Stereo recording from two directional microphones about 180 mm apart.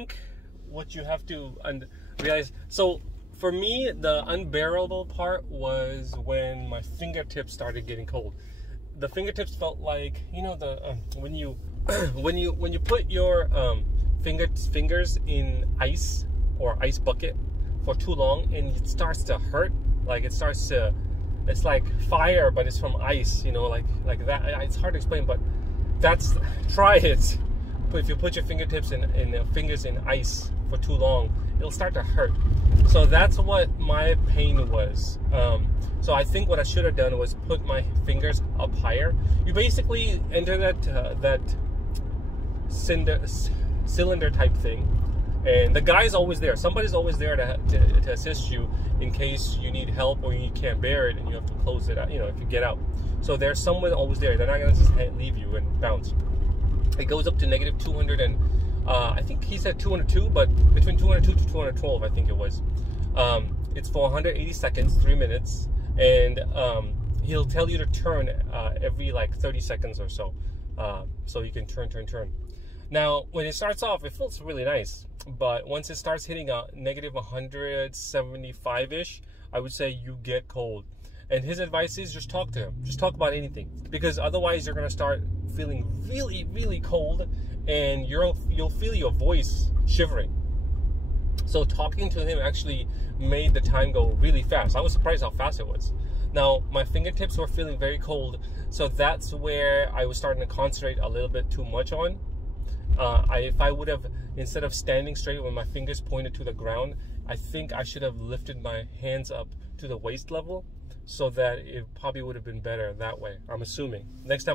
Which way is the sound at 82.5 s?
15° right (ahead or behind).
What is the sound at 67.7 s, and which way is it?
Speech, 15° right (ahead or behind).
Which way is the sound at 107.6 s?
15° right (ahead or behind).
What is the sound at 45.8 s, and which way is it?
Speech, 10° right (ahead or behind).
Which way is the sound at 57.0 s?
15° right (ahead or behind).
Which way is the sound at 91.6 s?
15° right (ahead or behind).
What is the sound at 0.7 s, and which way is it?
Speech, 20° right (ahead or behind).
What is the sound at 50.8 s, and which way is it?
Speech, 15° right (ahead or behind).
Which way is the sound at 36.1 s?
15° right (ahead or behind).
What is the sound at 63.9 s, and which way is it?
Speech, 15° right (ahead or behind).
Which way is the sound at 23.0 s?
10° right (ahead or behind).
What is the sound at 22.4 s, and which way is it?
Speech, 20° right (ahead or behind).